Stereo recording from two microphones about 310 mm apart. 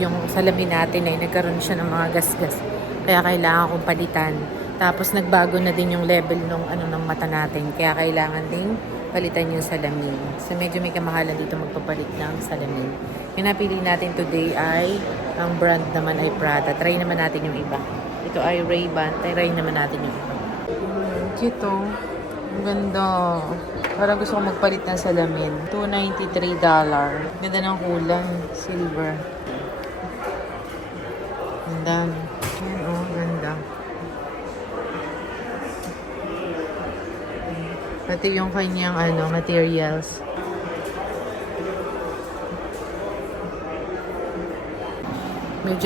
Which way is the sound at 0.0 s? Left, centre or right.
Centre.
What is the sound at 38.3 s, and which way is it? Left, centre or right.
A woman's voice, centre.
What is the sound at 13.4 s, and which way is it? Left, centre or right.
A woman's voice, centre.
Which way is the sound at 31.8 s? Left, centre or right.
Centre.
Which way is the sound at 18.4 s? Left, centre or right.
Centre.